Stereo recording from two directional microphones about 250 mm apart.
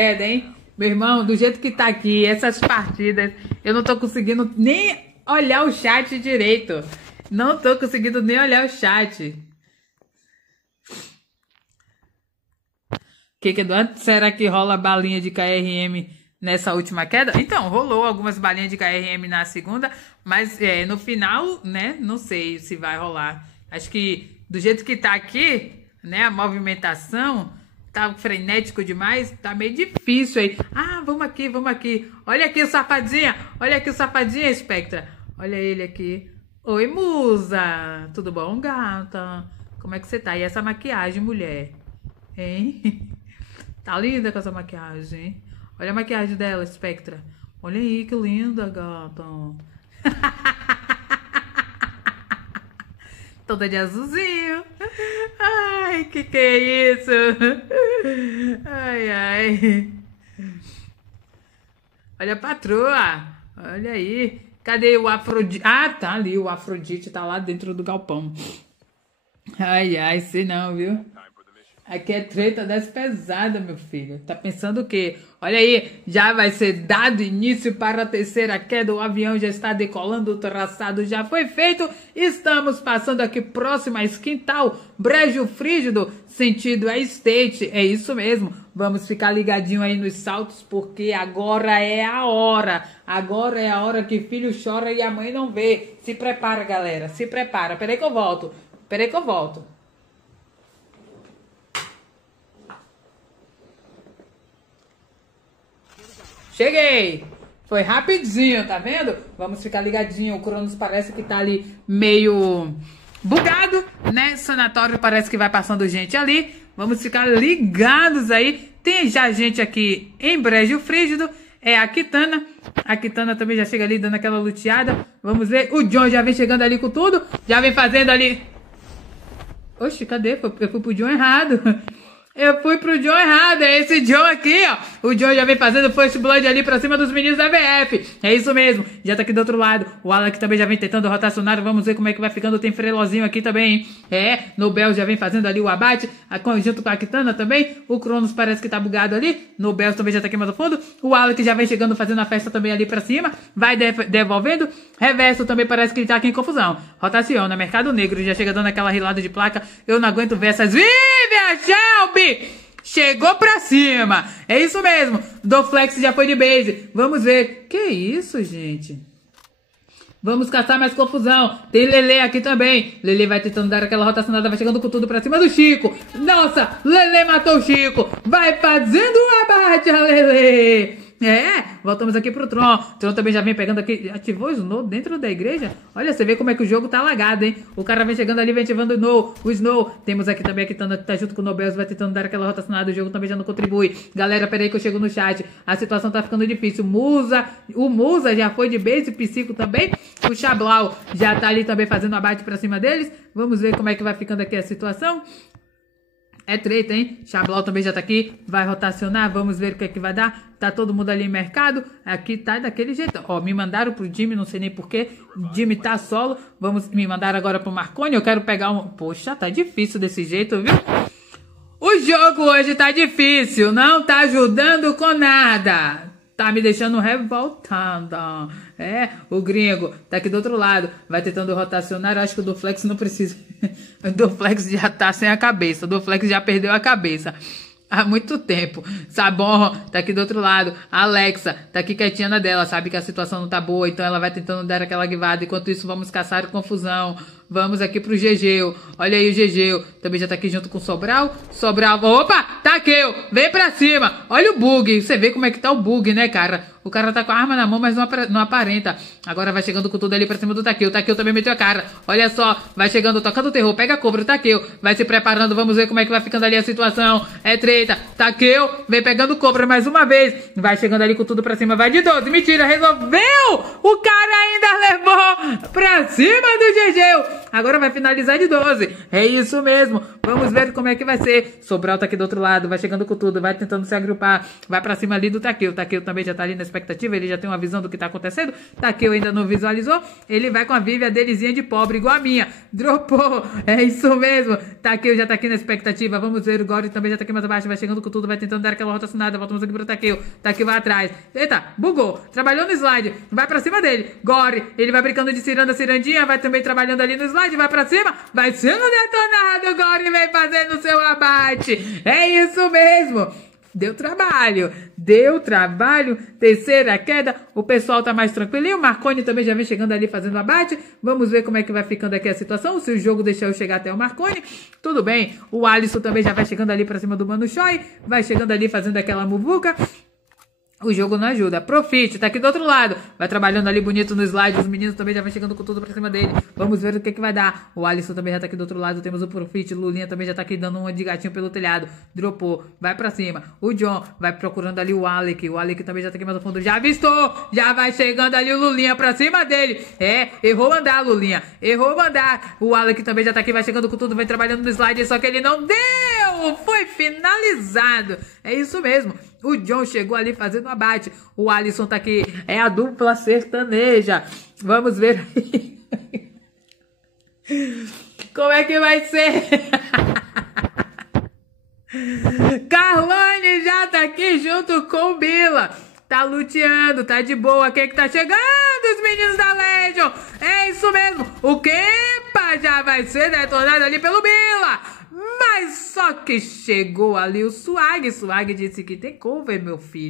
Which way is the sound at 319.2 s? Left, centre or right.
Left.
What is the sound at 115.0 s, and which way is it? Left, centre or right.
A woman's voice, centre.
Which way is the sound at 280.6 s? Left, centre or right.
Centre.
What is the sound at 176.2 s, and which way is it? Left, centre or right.
Speech, left.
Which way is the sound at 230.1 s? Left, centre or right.
Left.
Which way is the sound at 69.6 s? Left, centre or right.
Right.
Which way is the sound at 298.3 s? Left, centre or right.
Centre.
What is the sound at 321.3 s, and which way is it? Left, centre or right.
Speech, left.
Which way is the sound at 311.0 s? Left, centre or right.
Centre.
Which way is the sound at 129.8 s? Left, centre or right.
Centre.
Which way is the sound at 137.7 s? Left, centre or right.
Centre.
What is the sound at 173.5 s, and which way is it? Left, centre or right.
Speech, centre.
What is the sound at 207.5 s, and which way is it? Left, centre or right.
Speech, centre.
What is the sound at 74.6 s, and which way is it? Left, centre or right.
A woman's voice, centre.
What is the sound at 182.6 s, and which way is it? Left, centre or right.
Speech, centre.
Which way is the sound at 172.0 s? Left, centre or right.
Centre.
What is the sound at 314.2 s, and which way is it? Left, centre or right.
A woman's voice, centre.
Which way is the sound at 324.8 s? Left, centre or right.
Centre.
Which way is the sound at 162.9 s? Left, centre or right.
Centre.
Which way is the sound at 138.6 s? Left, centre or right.
Centre.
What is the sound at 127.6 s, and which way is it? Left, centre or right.
A woman's voice, centre.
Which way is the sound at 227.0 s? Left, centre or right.
Left.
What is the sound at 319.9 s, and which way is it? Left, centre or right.
Speech, left.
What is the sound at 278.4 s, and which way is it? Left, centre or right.
A man's voice, centre.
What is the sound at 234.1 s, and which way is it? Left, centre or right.
A man's voice, centre.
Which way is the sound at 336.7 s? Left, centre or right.
Centre.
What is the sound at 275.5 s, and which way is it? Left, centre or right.
Speech, centre.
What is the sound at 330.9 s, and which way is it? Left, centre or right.
Speech, centre.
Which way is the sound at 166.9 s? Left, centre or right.
Left.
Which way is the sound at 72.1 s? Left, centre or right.
Right.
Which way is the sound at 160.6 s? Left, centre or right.
Centre.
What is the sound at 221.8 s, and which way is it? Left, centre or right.
Speech, centre.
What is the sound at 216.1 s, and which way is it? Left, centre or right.
Speech, centre.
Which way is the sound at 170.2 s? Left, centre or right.
Left.